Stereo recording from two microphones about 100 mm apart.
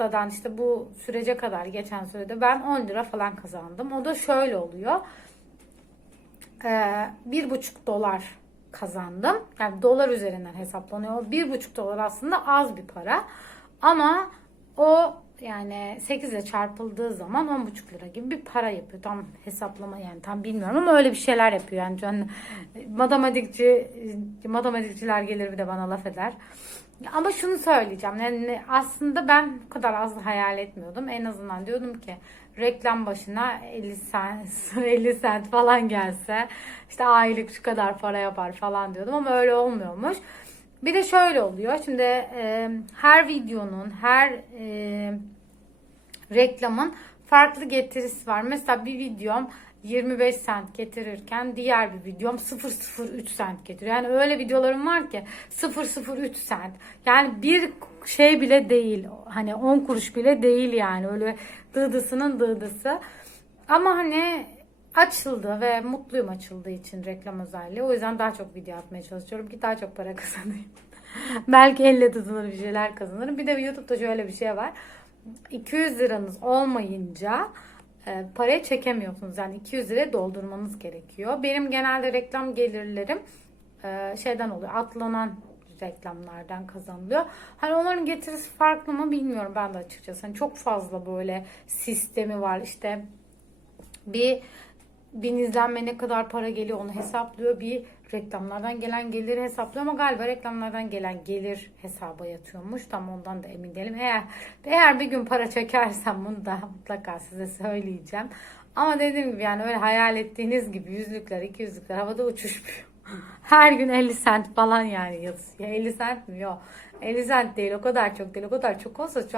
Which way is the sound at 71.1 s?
10° left (ahead or behind).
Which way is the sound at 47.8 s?
20° left (ahead or behind).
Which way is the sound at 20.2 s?
5° left (ahead or behind).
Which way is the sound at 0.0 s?
25° left (ahead or behind).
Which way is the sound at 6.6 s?
20° left (ahead or behind).